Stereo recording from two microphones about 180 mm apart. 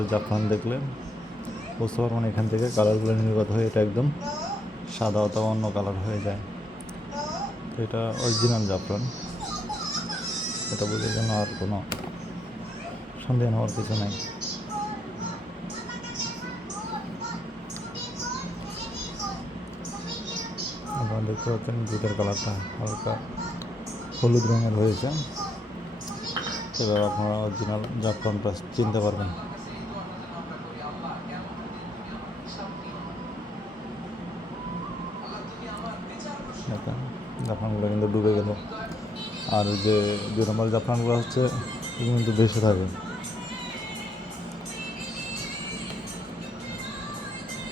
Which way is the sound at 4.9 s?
5° left (ahead or behind).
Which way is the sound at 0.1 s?
10° left (ahead or behind).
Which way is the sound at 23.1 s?
15° left (ahead or behind).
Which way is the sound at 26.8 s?
25° left (ahead or behind).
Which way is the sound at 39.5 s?
20° left (ahead or behind).